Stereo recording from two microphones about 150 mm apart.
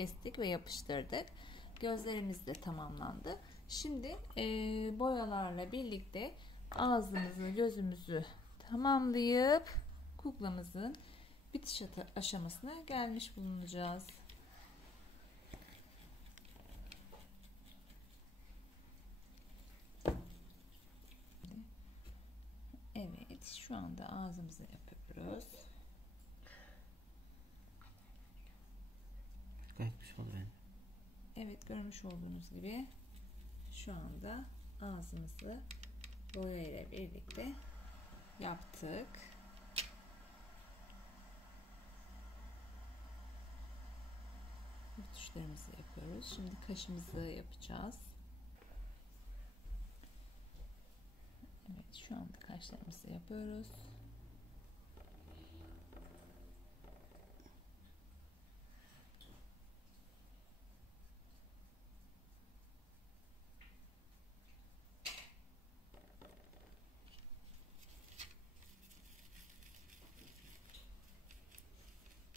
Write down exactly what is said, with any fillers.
kestik ve yapıştırdık. Gözlerimiz de tamamlandı. Şimdi e, boyalarla birlikte ağzımızı, gözümüzü tamamlayıp kuklamızın bitiş aşamasına gelmiş bulunacağız. Evet, şu anda ağzımızı yapıyoruz. Gayet güzel oldu benim. Evet, görmüş olduğunuz gibi şu anda ağzımızı boya ile birlikte yaptık. Tuşlarımızı yapıyoruz. Şimdi kaşımızı yapacağız. Evet, şu anda kaşlarımızı yapıyoruz.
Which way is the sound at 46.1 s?
35° left (ahead or behind).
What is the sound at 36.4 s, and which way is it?
Speech, 40° left (ahead or behind).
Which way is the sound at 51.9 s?
35° left (ahead or behind).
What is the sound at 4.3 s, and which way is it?
A woman's voice, 40° left (ahead or behind).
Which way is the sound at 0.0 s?
30° left (ahead or behind).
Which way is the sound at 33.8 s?
45° left (ahead or behind).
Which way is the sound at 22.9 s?
40° left (ahead or behind).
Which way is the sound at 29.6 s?
85° right.